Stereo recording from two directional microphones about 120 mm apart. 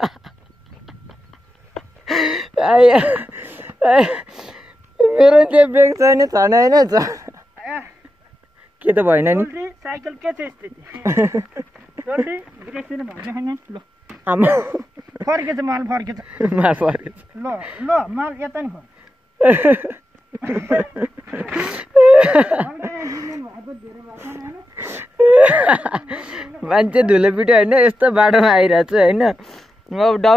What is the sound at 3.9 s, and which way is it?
Speech, 5° right (ahead or behind).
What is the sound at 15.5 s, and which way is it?
Speech, 30° right (ahead or behind).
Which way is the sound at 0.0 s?
Centre (ahead or behind).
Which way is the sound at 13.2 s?
20° right (ahead or behind).